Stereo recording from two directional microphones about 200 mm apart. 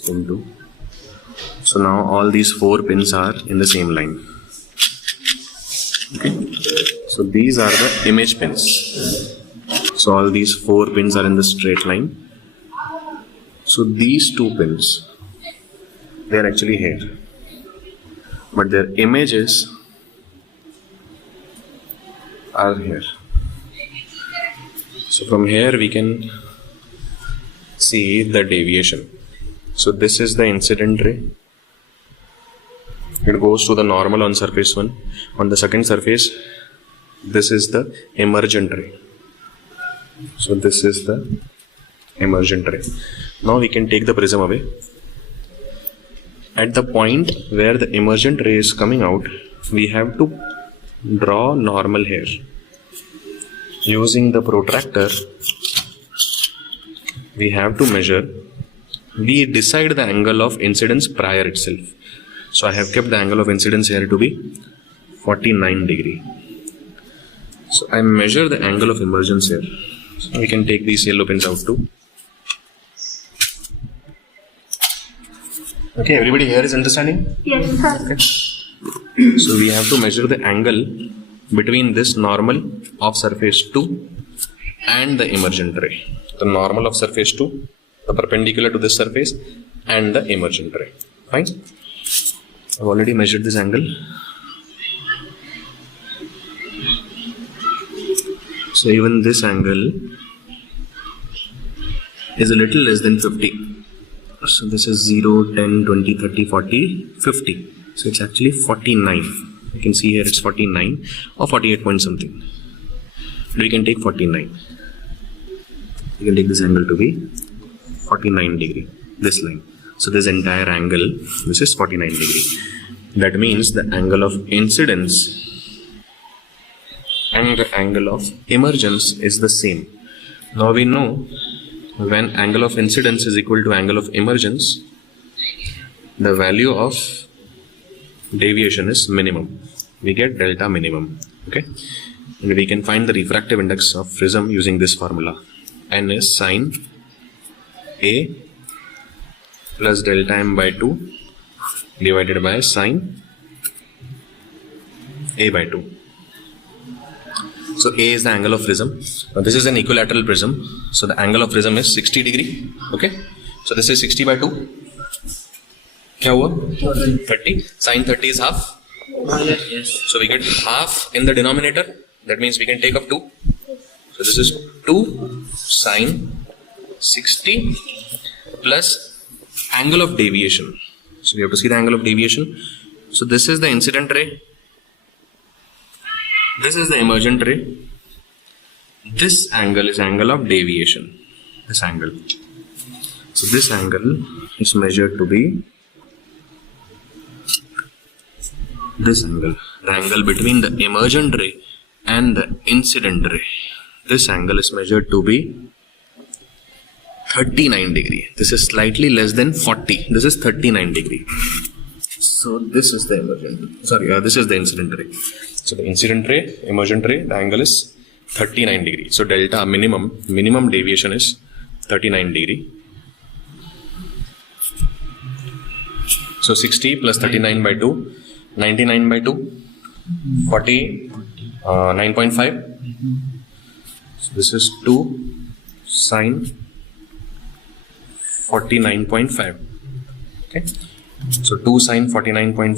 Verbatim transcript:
same two. So now all these four pins are in the same line. Okay. So these are the image pins. So all these four pins are in the straight line. So these two pins, they are actually here, but their images are here. So from here we can see the deviation. So this is the incident ray. It goes to the normal on surface one. On the second surface, this is the emergent ray. So this is the emergent ray. Now we can take the prism away. At the point where the emergent ray is coming out, we have to draw normal here. Using the protractor, we have to measure. We decide the angle of incidence prior itself. So I have kept the angle of incidence here to be forty-nine degree. So I measure the angle of emergence here. So we can take these yellow pins out too. Okay, everybody here is understanding? Yes, sir. Okay. So we have to measure the angle between this normal of surface two and the emergent ray. The normal of surface two, the perpendicular to this surface, and the emergent ray. Fine? I've already measured this angle. So even this angle is a little less than fifty. So this is zero, ten, twenty, thirty, forty, fifty. So it's actually forty-nine. You can see here it's forty-nine or forty-eight point something. We can take forty-nine. You can take this angle to be forty-nine degree, this line. So this entire angle, this is forty-nine degree. That means the angle of incidence and the angle of emergence is the same. Now we know when angle of incidence is equal to angle of emergence, the value of deviation is minimum. We get delta minimum. Okay, and we can find the refractive index of prism using this formula. N is sine A plus delta m by two divided by sine A by two. So A is the angle of prism. Now this is an equilateral prism. So the angle of prism is sixty degree. Okay. So this is sixty by two. क्या हुआ? thirty. Sine thirty is half. Yes. So we get half in the denominator. That means we can take up two. So this is two sine sixty plus angle of deviation. So we have to see the angle of deviation. So this is the incident ray. This is the emergent ray. This angle is angle of deviation. This angle. So this angle is measured to be this angle. The angle between the emergent ray and the incident ray. This angle is measured to be thirty-nine degree. This is slightly less than forty. This is thirty-nine degree. So this is the emergent. Sorry, uh, this is the incident ray. So the incident ray, emergent ray, the angle is thirty-nine degree. So delta minimum, minimum deviation is thirty-nine degree. So sixty plus thirty-nine by two, ninety-nine by two, forty-nine point five. So this is two sine forty-nine point five. Okay. So two sine forty-nine point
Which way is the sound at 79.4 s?
20° left (ahead or behind).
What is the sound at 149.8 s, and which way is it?
Speech, 25° left (ahead or behind).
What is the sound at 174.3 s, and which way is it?
Speech, 25° left (ahead or behind).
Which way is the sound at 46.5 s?
20° left (ahead or behind).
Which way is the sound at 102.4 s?
20° left (ahead or behind).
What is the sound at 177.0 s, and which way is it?
A man's voice, 25° left (ahead or behind).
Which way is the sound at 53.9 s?
20° left (ahead or behind).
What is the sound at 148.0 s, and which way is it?
A man's voice, 25° left (ahead or behind).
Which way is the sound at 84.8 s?
25° left (ahead or behind).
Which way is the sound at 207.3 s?
20° left (ahead or behind).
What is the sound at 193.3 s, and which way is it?
A man's voice, 45° left (ahead or behind).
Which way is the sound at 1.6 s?
15° left (ahead or behind).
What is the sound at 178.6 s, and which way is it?
A man's voice, 25° left (ahead or behind).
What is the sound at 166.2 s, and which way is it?
A man's voice, 30° left (ahead or behind).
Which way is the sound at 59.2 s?
25° left (ahead or behind).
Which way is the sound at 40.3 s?
25° left (ahead or behind).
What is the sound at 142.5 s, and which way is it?
Speech, 25° left (ahead or behind).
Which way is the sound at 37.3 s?
20° left (ahead or behind).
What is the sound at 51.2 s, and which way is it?
Speech, 25° left (ahead or behind).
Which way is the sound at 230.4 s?
25° left (ahead or behind).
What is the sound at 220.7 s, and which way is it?
Speech, 25° left (ahead or behind).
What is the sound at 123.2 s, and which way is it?
Speech, 10° left (ahead or behind).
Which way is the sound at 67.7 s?
25° left (ahead or behind).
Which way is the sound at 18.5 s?
10° left (ahead or behind).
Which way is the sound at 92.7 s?
25° left (ahead or behind).